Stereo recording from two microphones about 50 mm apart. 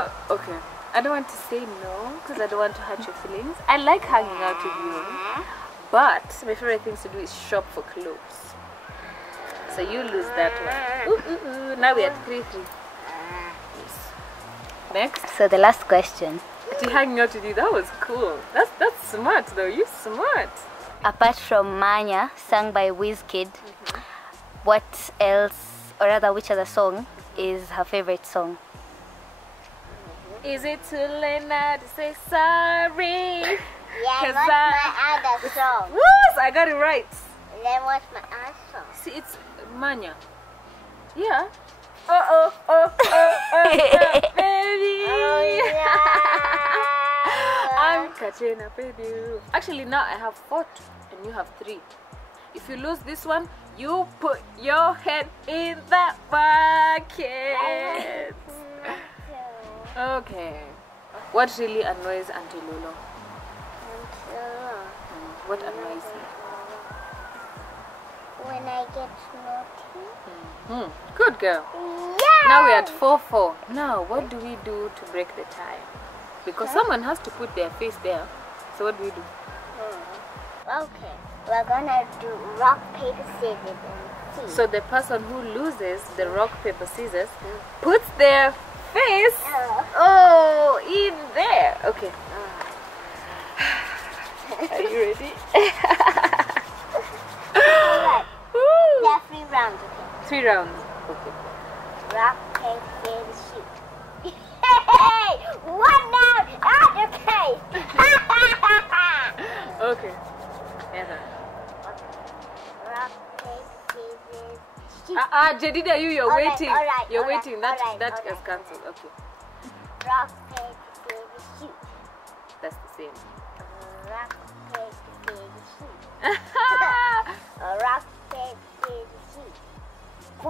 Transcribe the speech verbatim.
Okay, I don't want to say no because I don't want to hurt your feelings. I like hanging out with you, but my favorite things to do is shop for clothes. So you lose that one. Ooh, ooh, ooh. Now we're at three three. Yes. Next. So the last question. To hanging out with you, that was cool. That's that's smart though. You're smart. Apart from Manya, sung by Wizkid, mm-hmm. what else, or rather, which other song is her favorite song? Is it too late now to say sorry? Yeah, what's I... my other song? What? I got it right. Then what's my other song? See, it's Manya. Yeah. Oh, oh, oh, oh, oh, oh baby. Oh, yeah. I'm catching up with you. Actually, now I have four and you have three. If you lose this one, you put your head in that bucket. Okay. What really annoys Auntie Lolo? Mm, what annoys you? When I get naughty. Mm-hmm. Good girl. Yeah. Now we're at four four. Now, what do we do to break the tie? Because huh? someone has to put their face there. So what do we do? Hmm. Okay. We're gonna do rock, paper, scissors and see. So the person who loses the rock, paper, scissors mm. puts their face uh. oh in there. Okay. Uh. Are you ready? Right. There are three rounds, okay? Three rounds. Okay. Rock, paper, scissors, shoot. Hey! One down! Ah, okay! Okay. Yeah. Rock, paper, scissors, shoot. Ah, uh, uh, Jedida, you, you're all waiting. Right, all right, you're all waiting. Right, that all right, that all is right. cancelled. Okay. Rock, paper, scissors, shoot. That's the same. Rock, paper, scissors, shoot. Rock, paper, scissors, shoot.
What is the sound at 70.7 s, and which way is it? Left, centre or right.
A woman's voice, centre.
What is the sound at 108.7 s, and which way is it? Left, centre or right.
Music, right.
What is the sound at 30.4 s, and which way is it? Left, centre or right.
Speech, centre.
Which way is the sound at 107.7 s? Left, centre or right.
Right.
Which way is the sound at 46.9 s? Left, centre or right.
Right.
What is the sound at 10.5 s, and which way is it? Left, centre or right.
Speech, right.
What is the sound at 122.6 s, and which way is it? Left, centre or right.
Speech, centre.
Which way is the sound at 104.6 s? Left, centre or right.
Right.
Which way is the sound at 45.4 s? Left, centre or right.
Centre.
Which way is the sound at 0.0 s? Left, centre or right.
Centre.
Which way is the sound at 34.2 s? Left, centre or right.
Centre.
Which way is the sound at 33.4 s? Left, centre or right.
Right.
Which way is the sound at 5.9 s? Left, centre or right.
Centre.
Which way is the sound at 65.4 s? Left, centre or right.
Centre.